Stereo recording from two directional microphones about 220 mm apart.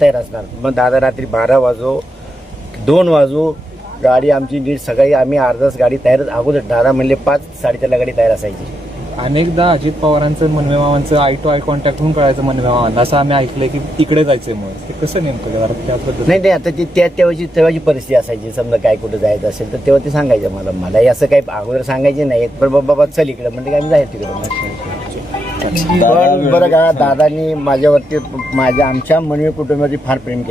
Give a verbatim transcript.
तयार असणार. मग दादा रात्री बारा वाजो दोन वाजो गाडी आमची नीट सकाळी आम्ही अर्धाच गाडी तयार अगोदर दादा म्हणले पाच साडेचारला गाडी तयार असायची. अनेकदा अजित पवारांचं मनवे मामांचं आय टू आय कॉन्टॅक्ट होऊन कळायचं मनवे मामांना असं आम्ही ऐकलंय की तिकडे जायचंय. मग ते कसं नेमकं त्याबद्दल? नाही नाही आता ती त्या तेव्हाची तेव्हाची परिस्थिती असायची. समजा काय कुठं जायचं असेल तर तेव्हा ते सांगायचं मला. मलाही असं काही अगोदर सांगायचे नाही पण बाबा चल इकडे म्हणजे आम्ही जायचं तिकडं. पण बरं का दादानी माझ्यावरती माझ्या आमच्या मनवे कुटुंबावरती फार प्रेम केलं.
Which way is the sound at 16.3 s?
Centre (ahead or behind).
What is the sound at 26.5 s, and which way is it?
Speech, 10° left (ahead or behind).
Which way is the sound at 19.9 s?
Centre (ahead or behind).